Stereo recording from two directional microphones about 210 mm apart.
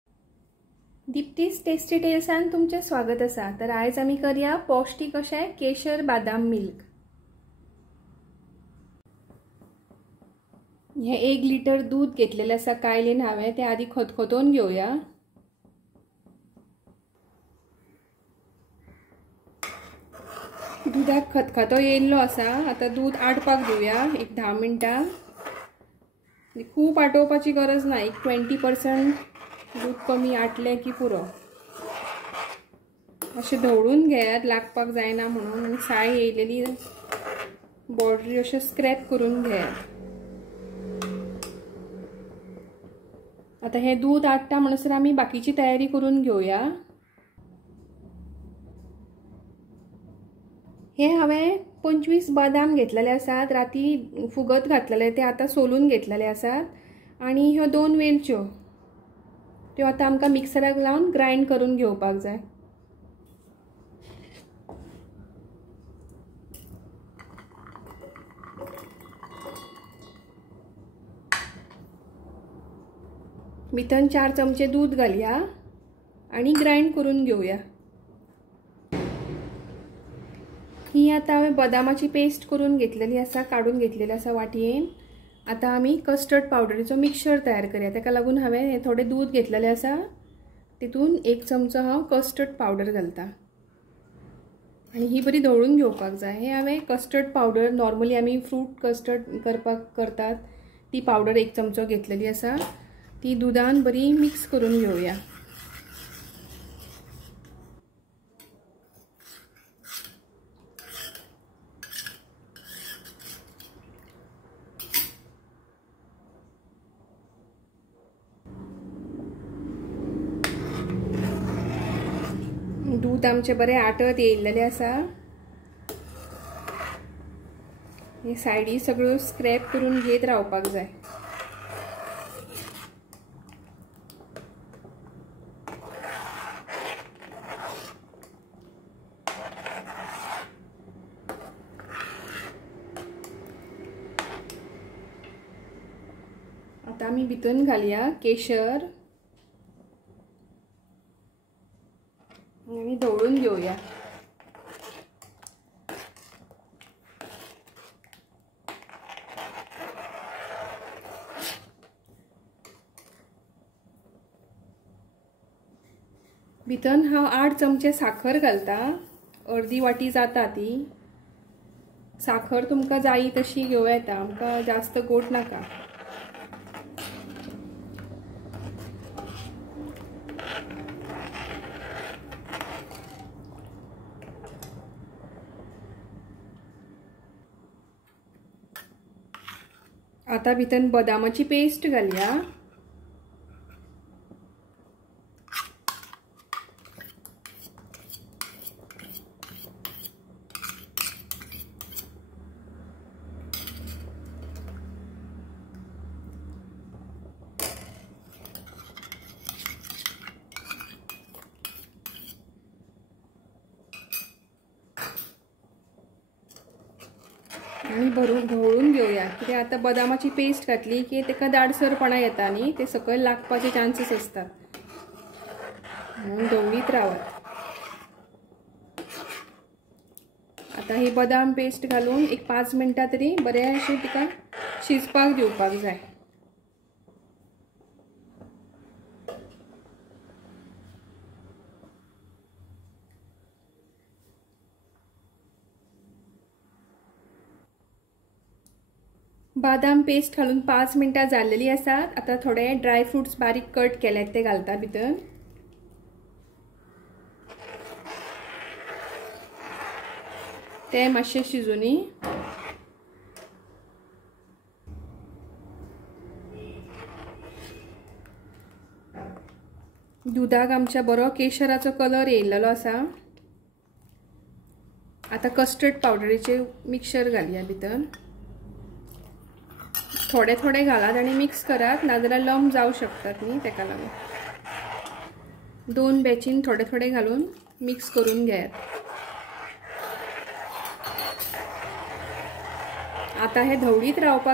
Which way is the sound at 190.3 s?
40° right (ahead or behind).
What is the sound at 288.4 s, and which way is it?
A woman's voice, 45° right (ahead or behind).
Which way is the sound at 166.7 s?
40° right (ahead or behind).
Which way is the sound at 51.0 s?
30° right (ahead or behind).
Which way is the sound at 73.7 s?
35° right (ahead or behind).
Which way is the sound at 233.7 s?
Centre (ahead or behind).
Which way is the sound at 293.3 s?
45° right (ahead or behind).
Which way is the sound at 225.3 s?
20° left (ahead or behind).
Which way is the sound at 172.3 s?
30° right (ahead or behind).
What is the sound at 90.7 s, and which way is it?
Speech, 45° right (ahead or behind).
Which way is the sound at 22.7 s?
35° right (ahead or behind).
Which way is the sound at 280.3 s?
45° right (ahead or behind).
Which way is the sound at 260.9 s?
35° right (ahead or behind).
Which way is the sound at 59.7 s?
35° right (ahead or behind).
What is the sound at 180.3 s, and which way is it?
Rub, centre (ahead or behind).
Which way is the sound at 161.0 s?
10° left (ahead or behind).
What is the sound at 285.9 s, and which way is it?
A woman's voice, 50° right (ahead or behind).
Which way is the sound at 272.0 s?
40° right (ahead or behind).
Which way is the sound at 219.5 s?
40° right (ahead or behind).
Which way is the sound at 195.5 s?
Centre (ahead or behind).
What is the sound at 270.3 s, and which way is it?
Speech, 45° right (ahead or behind).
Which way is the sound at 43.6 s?
30° right (ahead or behind).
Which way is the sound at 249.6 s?
35° right (ahead or behind).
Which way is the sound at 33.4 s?
35° right (ahead or behind).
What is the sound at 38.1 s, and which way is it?
A woman's voice, 35° right (ahead or behind).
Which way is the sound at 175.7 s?
Centre (ahead or behind).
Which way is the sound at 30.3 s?
35° right (ahead or behind).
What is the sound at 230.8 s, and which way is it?
Speech, 35° right (ahead or behind).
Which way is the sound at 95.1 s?
45° right (ahead or behind).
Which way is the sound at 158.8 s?
Centre (ahead or behind).